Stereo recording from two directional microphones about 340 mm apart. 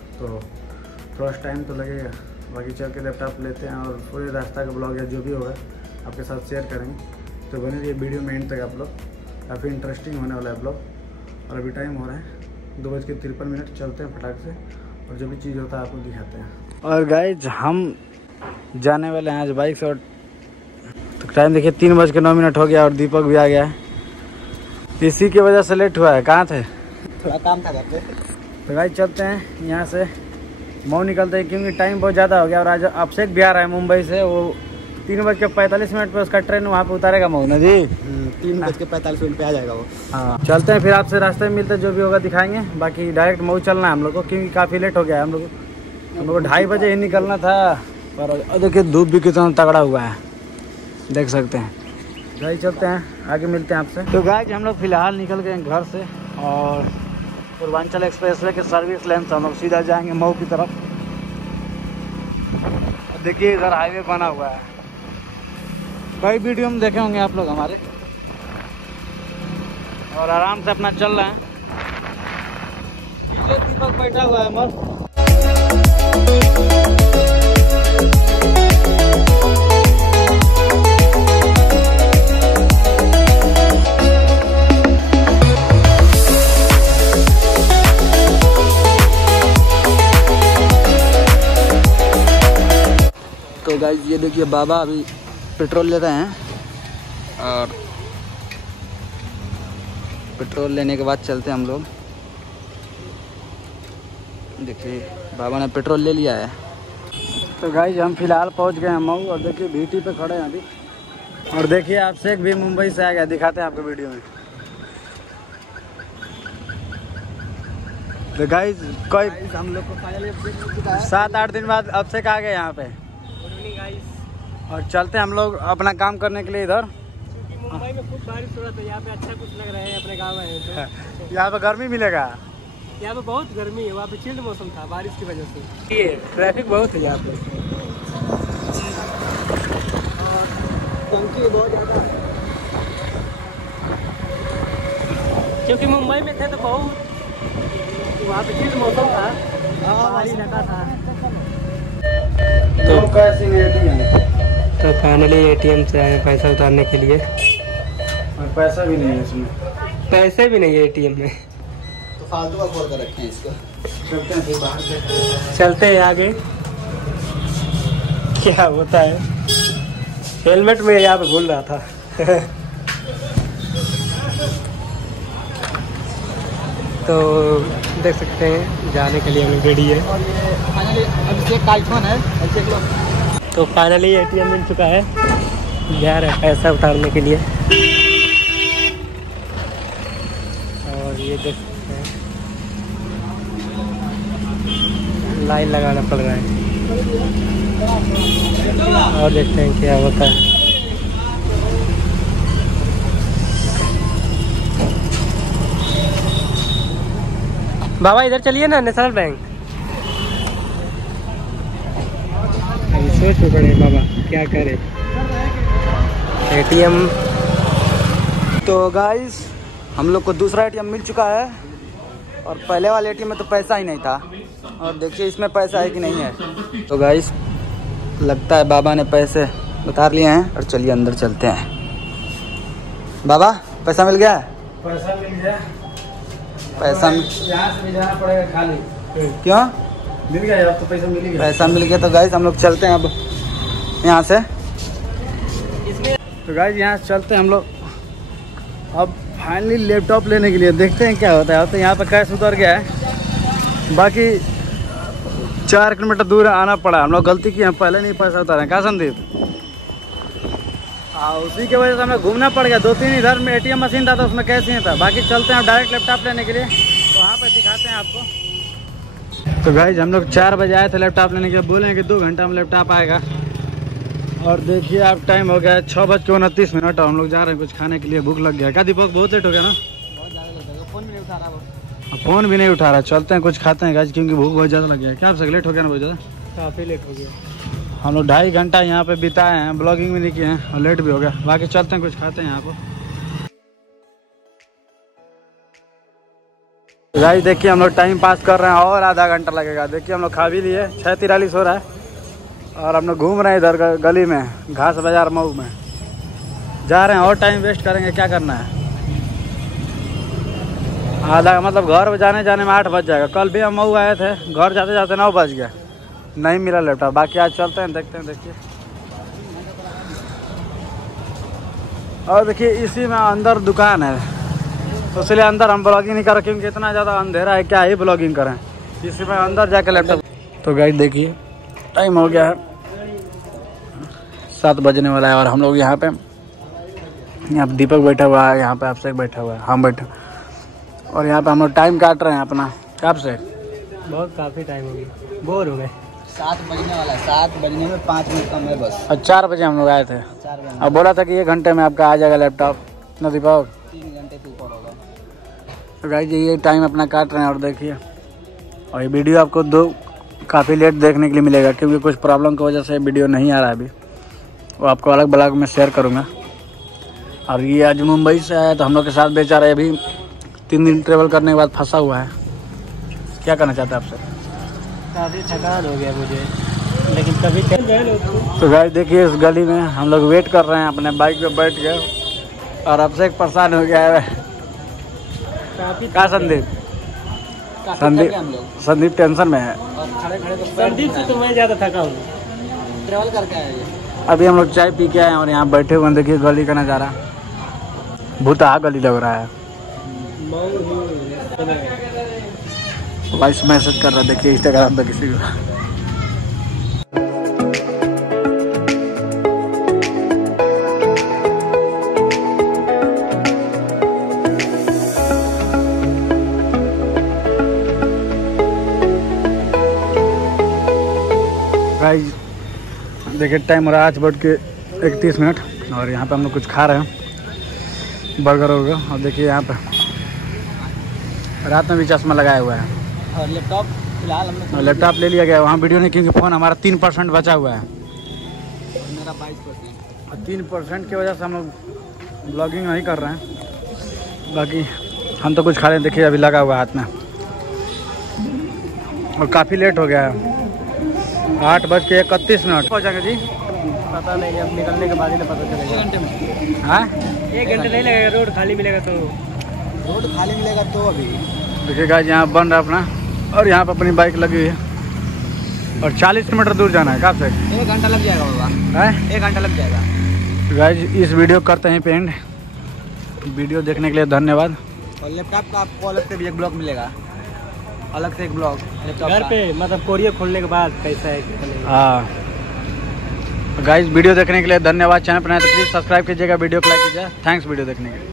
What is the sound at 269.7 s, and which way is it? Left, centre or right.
Speech, centre.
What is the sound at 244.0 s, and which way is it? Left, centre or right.
Speech, centre.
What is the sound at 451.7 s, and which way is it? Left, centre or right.
Speech, centre.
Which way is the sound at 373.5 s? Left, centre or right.
Centre.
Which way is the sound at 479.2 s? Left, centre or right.
Centre.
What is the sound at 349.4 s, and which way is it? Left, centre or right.
Speech, centre.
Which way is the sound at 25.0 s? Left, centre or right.
Centre.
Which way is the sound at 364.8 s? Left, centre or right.
Centre.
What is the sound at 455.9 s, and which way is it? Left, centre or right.
Speech, centre.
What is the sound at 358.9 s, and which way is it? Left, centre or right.
A man's voice, centre.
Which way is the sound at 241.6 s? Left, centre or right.
Centre.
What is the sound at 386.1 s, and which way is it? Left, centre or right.
Speech, centre.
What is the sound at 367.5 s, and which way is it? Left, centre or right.
A man's voice, centre.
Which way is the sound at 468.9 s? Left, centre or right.
Centre.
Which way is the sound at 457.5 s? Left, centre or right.
Right.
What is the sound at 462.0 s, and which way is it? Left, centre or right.
A man's voice, centre.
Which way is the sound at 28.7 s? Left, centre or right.
Centre.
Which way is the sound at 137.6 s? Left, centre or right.
Centre.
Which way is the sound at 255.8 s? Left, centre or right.
Centre.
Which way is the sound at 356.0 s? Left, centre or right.
Centre.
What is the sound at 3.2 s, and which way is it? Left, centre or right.
Speech, centre.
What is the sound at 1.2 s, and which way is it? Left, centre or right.
Speech, centre.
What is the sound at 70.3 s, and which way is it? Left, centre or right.
Speech, centre.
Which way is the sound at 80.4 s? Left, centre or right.
Centre.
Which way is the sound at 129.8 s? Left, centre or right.
Right.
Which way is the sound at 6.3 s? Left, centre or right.
Centre.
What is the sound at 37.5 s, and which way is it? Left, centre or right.
Speech, right.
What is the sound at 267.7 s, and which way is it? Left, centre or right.
Speech, centre.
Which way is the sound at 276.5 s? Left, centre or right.
Centre.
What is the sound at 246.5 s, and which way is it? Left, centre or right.
Speech, centre.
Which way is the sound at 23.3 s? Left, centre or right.
Centre.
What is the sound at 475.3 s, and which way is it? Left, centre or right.
Speech, centre.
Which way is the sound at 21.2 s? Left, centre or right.
Centre.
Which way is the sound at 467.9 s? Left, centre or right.
Centre.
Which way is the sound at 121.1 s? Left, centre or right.
Centre.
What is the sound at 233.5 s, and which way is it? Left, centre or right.
Speech, centre.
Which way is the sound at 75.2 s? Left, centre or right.
Centre.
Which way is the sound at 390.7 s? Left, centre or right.
Centre.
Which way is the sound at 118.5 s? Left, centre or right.
Centre.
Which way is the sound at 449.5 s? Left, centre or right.
Centre.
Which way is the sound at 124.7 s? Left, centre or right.
Centre.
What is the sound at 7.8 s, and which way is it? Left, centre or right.
Speech, centre.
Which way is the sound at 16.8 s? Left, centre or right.
Centre.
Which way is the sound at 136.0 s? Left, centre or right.
Centre.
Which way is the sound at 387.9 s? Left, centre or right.
Centre.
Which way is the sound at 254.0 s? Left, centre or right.
Centre.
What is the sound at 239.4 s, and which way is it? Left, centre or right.
Speech, centre.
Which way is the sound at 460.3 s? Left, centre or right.
Centre.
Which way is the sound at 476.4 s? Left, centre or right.
Centre.